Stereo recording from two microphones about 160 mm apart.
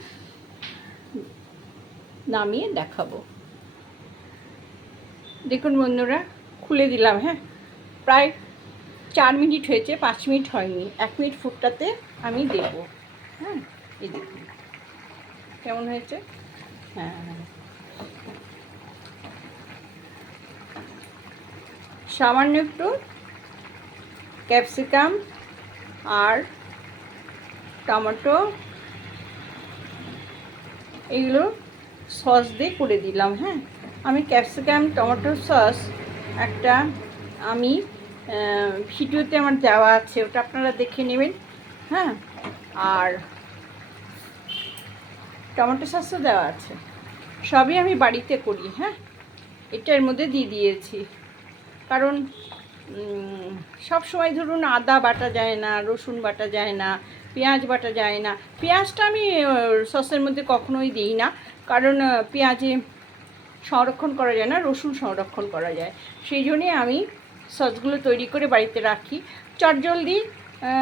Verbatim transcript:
নামিয়ে দেখাবো। দেখুন বন্ধুরা, খুলে দিলাম। হ্যাঁ, প্রায় চার মিনিট হয়েছে, পাঁচ মিনিট হয়নি। এক মিনিট ফুটটাতে আমি দেব। হ্যাঁ, এই দেখুন কেমন হয়েছে। হ্যাঁ হ্যাঁ, সামান্য একটু ক্যাপসিকাম আর টমেটো এগুলো সস দিয়ে করে দিলাম। হ্যাঁ, আমি ক্যাপসিকাম টমেটো সস একটা আমি ভিডিওতে আমার দেওয়া আছে, ওটা আপনারা দেখে নেবেন। হ্যাঁ, আর টমেটো সসও দেওয়া আছে, সবই আমি বাড়িতে করি। হ্যাঁ, এটা এর মধ্যে দিয়ে দিয়েছি, কারণ সব সময় ধরুন আদা বাটা যায় না, রসুন বাটা যায় না, পেঁয়াজ বাটা যায় না। পেঁয়াজটা আমি সসের মধ্যে কখনোই দিই না, কারণ পেঁয়াজে সংরক্ষণ করা যায় না, রসুন সংরক্ষণ করা যায়। সেই জন্যে আমি সসগুলো তৈরি করে বাড়িতে রাখি, চটজলদি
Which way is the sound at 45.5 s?
15° right (ahead or behind).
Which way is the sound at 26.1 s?
15° right (ahead or behind).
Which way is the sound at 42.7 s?
10° right (ahead or behind).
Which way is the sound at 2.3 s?
20° right (ahead or behind).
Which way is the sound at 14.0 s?
15° right (ahead or behind).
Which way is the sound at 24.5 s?
15° right (ahead or behind).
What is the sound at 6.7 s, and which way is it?
A woman's voice, 10° right (ahead or behind).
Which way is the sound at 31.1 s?
10° right (ahead or behind).